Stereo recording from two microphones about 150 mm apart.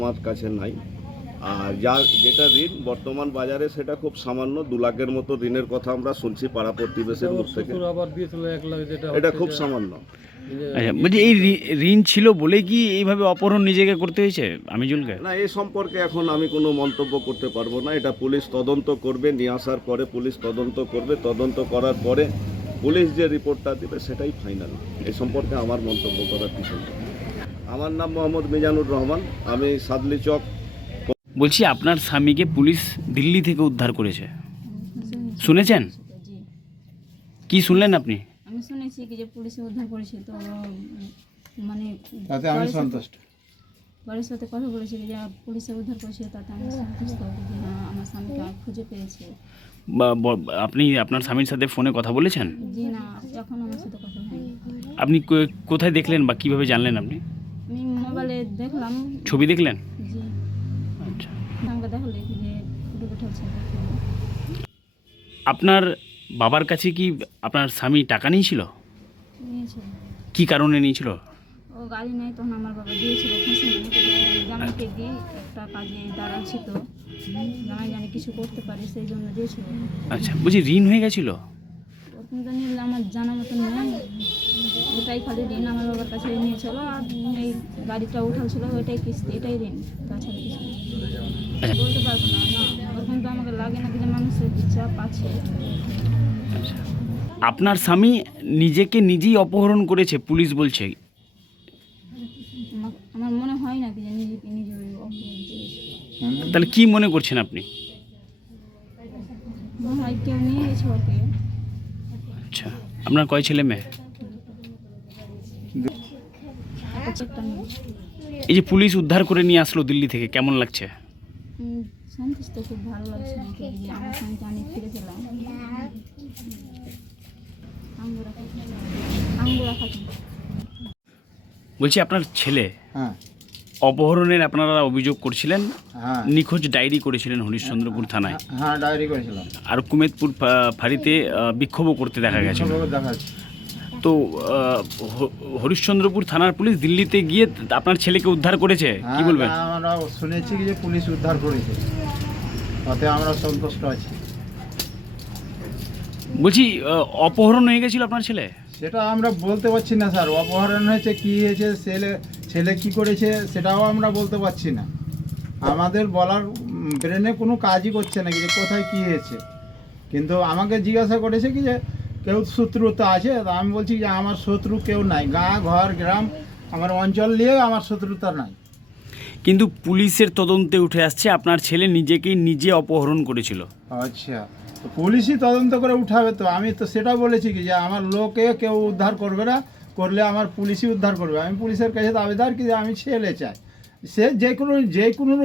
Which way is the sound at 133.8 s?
15° left (ahead or behind).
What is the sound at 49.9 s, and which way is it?
Speech, 5° left (ahead or behind).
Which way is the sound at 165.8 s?
25° right (ahead or behind).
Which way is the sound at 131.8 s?
10° left (ahead or behind).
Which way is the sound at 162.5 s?
25° right (ahead or behind).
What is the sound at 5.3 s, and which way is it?
Speech, 20° right (ahead or behind).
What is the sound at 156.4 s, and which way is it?
Speech, 5° left (ahead or behind).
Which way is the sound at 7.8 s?
15° right (ahead or behind).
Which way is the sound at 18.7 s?
10° right (ahead or behind).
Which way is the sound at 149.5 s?
25° right (ahead or behind).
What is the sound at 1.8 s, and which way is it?
Speech, 25° right (ahead or behind).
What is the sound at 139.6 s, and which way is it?
Speech, 10° left (ahead or behind).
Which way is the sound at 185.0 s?
30° right (ahead or behind).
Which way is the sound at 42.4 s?
50° right (ahead or behind).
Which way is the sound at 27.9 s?
20° right (ahead or behind).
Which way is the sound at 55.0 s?
5° left (ahead or behind).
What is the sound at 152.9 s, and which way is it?
Speech, 25° right (ahead or behind).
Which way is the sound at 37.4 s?
5° left (ahead or behind).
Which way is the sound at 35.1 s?
10° left (ahead or behind).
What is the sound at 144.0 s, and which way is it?
Speech, 10° left (ahead or behind).